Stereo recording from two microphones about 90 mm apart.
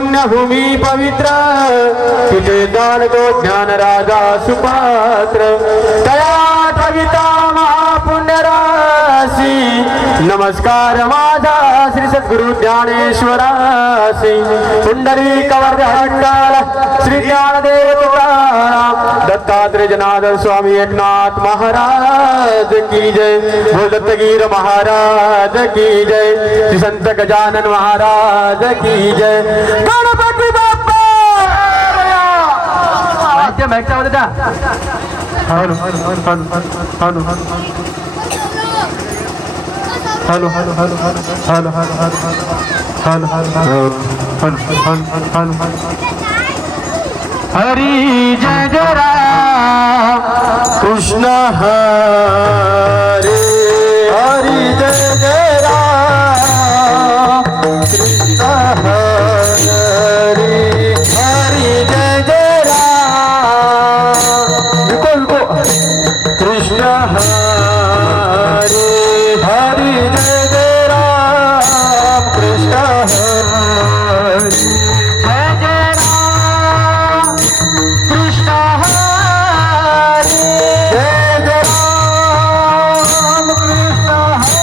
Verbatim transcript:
भूमि पवित्र तुझे दान को ध्यान राजा सुपात्र दया कविता महापुण्य राशि नमस्कार माझा श्री सद्गुरु ज्ञानेश्वरासी पुंडरी कवर्धंडाल श्री ज्ञानदेव तुकाराम दत्तात्रेय जनार्दन स्वामी एकनाथ महाराज की जय भोले दत्तगीर महाराज की जय श्री संत गजानन महाराज की जय गणपति बाप्पा माइकचा मध्ये द्या hello hello hello hello hello hello hello hello hello hello हरी जय जय राम कृष्ण हरे हरी जय जय राम कृष्ण हरे हरी जय जय राम कृष्ण हरे हरी जय जय राम कृष्ण हरे जय जय राम कृष्ण हरे जय जय राम कृष्ण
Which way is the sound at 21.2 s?
Centre (ahead or behind).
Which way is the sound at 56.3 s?
15° left (ahead or behind).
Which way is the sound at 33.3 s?
Centre (ahead or behind).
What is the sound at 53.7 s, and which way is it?
Music, 5° right (ahead or behind).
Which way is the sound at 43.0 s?
Centre (ahead or behind).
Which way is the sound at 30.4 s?
20° right (ahead or behind).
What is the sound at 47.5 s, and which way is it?
Music, 5° left (ahead or behind).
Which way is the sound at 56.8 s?
5° left (ahead or behind).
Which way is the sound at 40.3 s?
Centre (ahead or behind).